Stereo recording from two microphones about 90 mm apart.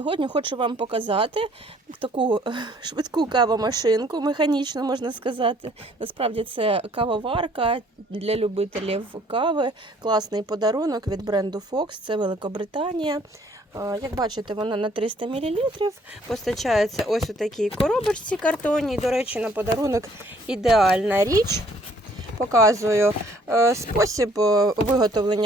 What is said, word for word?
Сьогодні хочу вам показати таку швидку кавомашинку, механічно можна сказати. Насправді це кавоварка для любителів кави. Класний подарунок від бренду Fox, це Великобританія. Як бачите, вона на триста мілілітрів, постачається ось у такій коробочці картонній. До речі, на подарунок ідеальна річ. Показую спосіб виготовлення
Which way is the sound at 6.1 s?
90° right.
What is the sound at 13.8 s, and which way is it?
Speech, 45° right (ahead or behind).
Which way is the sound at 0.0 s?
65° right (ahead or behind).